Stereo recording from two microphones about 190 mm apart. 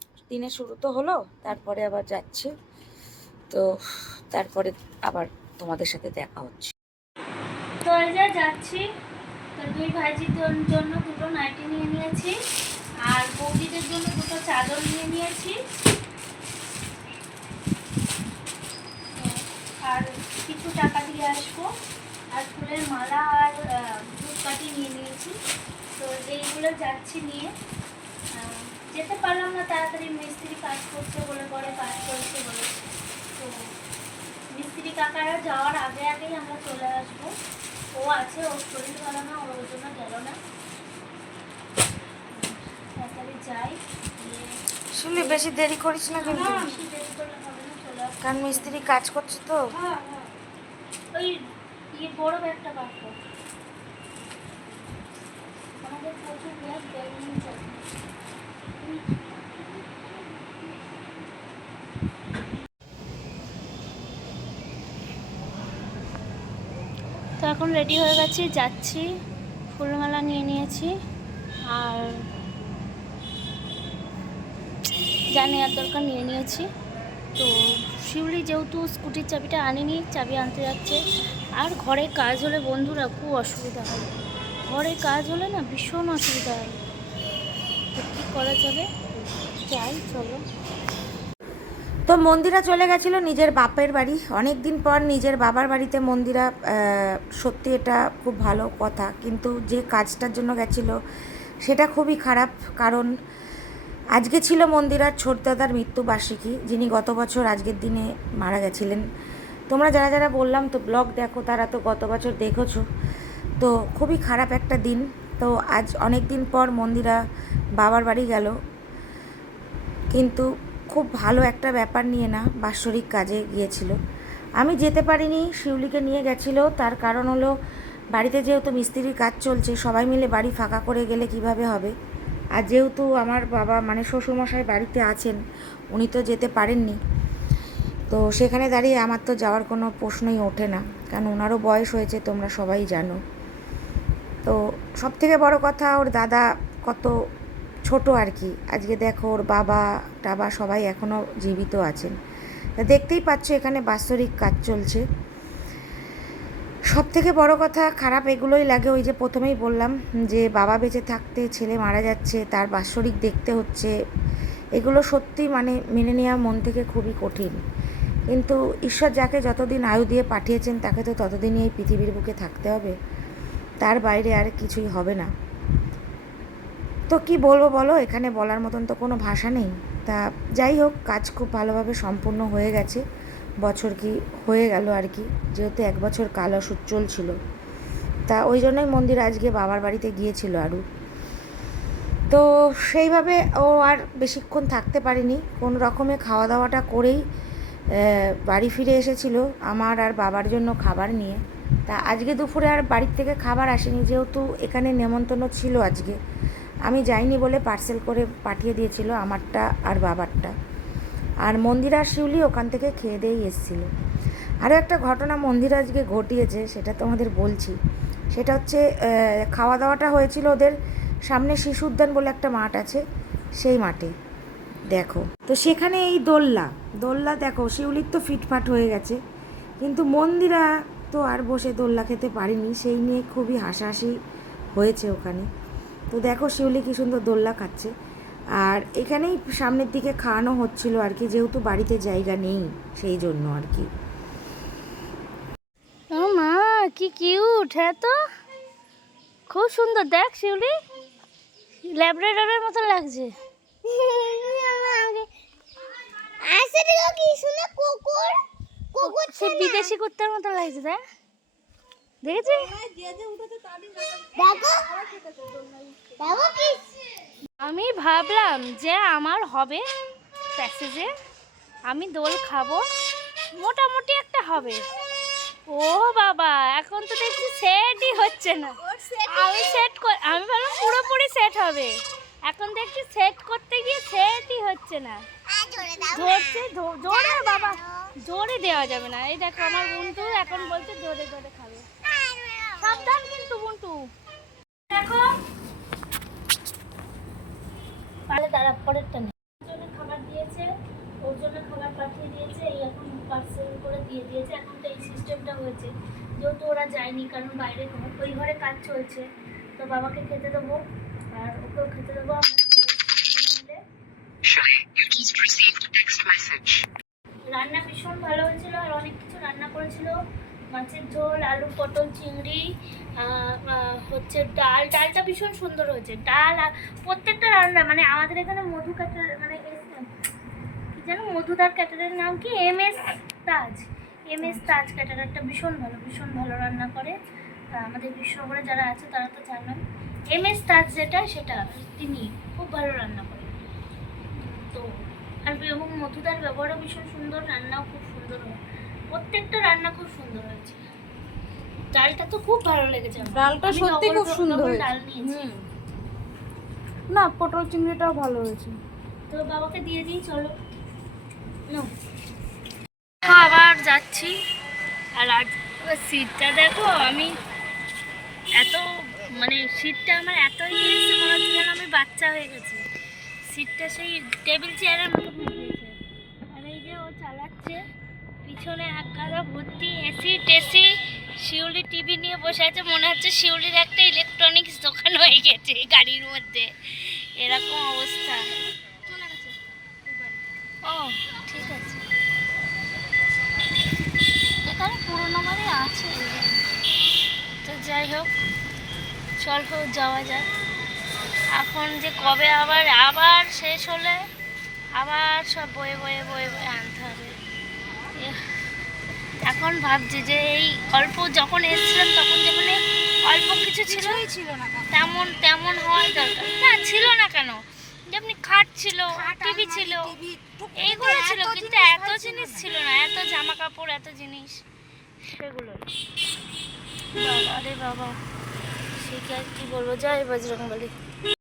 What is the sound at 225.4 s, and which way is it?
A woman's voice, 15° right (ahead or behind).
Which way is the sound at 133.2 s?
15° right (ahead or behind).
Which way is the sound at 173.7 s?
20° right (ahead or behind).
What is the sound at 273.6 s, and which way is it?
Speech, 5° right (ahead or behind).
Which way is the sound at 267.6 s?
10° right (ahead or behind).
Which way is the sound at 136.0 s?
15° right (ahead or behind).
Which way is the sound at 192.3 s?
10° right (ahead or behind).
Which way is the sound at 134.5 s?
35° right (ahead or behind).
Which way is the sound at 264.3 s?
25° left (ahead or behind).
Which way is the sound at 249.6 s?
20° left (ahead or behind).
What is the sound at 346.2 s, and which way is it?
A woman's voice, 10° right (ahead or behind).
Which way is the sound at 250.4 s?
10° left (ahead or behind).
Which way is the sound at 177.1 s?
20° right (ahead or behind).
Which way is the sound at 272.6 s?
25° right (ahead or behind).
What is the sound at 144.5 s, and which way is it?
A woman's voice, 20° right (ahead or behind).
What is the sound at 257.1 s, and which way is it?
A child's voice, 35° right (ahead or behind).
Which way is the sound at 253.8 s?
80° left.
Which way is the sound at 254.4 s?
90° left.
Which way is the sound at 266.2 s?
25° right (ahead or behind).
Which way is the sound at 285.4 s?
20° left (ahead or behind).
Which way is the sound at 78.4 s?
Centre (ahead or behind).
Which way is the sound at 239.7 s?
10° right (ahead or behind).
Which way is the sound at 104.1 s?
15° right (ahead or behind).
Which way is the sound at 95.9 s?
15° right (ahead or behind).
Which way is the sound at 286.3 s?
30° left (ahead or behind).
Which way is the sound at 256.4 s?
5° left (ahead or behind).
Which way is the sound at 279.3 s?
Centre (ahead or behind).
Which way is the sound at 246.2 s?
20° left (ahead or behind).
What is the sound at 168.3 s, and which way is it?
Speech, 10° right (ahead or behind).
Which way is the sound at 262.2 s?
5° right (ahead or behind).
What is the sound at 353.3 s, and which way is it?
A woman's voice, centre (ahead or behind).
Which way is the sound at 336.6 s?
15° right (ahead or behind).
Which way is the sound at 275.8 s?
20° right (ahead or behind).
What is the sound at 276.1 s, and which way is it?
Speech, 5° right (ahead or behind).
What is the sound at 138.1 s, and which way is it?
A woman's voice, 15° right (ahead or behind).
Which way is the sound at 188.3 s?
20° right (ahead or behind).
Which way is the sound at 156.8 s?
20° right (ahead or behind).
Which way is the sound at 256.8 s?
15° right (ahead or behind).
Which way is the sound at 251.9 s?
5° left (ahead or behind).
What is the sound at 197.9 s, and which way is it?
A woman's voice, 20° right (ahead or behind).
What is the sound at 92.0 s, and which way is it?
A woman's voice, 10° right (ahead or behind).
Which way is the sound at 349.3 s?
10° right (ahead or behind).